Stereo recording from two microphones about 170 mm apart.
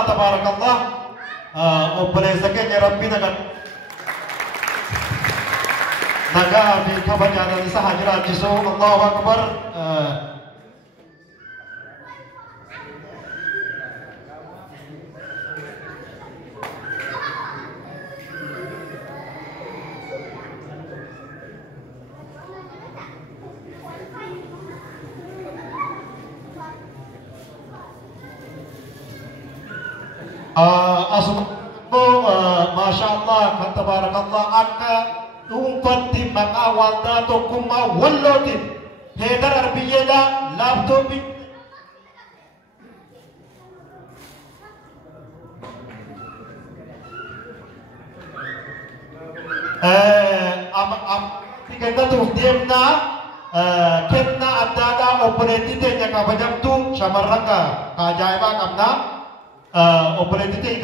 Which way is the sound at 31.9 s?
25° left (ahead or behind).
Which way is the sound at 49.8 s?
20° left (ahead or behind).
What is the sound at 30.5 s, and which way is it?
Mantra, 25° left (ahead or behind).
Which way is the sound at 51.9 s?
20° left (ahead or behind).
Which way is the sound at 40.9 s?
25° left (ahead or behind).